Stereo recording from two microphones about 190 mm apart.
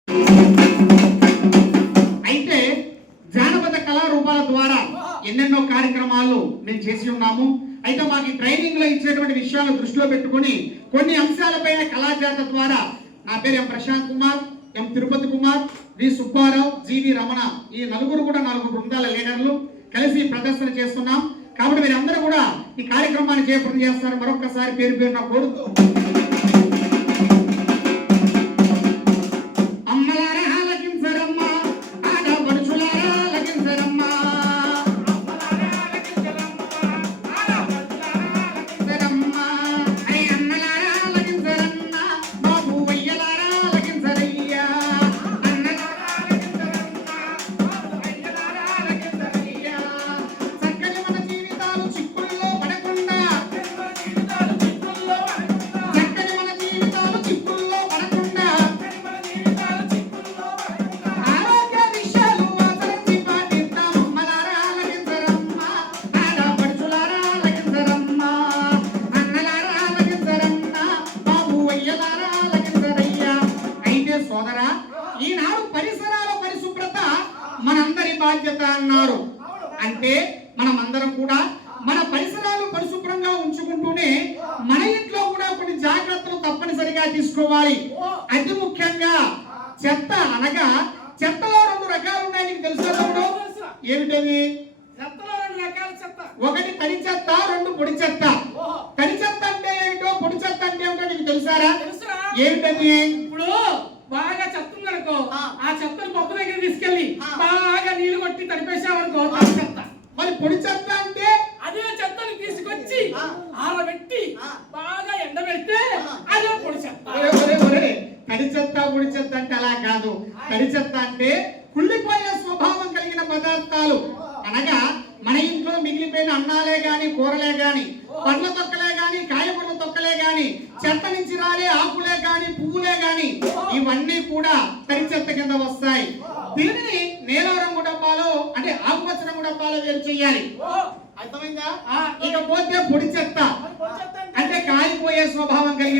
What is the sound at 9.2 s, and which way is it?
A man's voice, 55° right (ahead or behind).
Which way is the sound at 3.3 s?
55° right (ahead or behind).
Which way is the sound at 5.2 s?
60° right (ahead or behind).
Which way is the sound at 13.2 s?
60° right (ahead or behind).